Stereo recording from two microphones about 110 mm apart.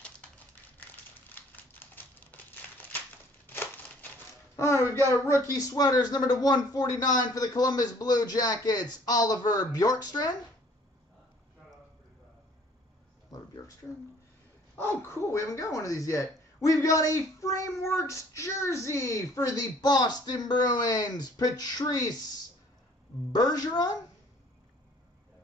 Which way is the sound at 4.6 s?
25° left (ahead or behind).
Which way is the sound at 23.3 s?
35° left (ahead or behind).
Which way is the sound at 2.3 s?
15° left (ahead or behind).